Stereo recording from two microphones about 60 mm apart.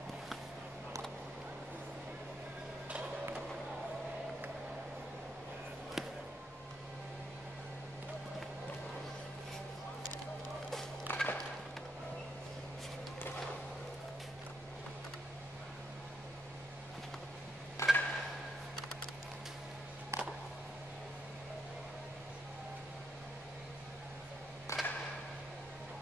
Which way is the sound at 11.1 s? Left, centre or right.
Left.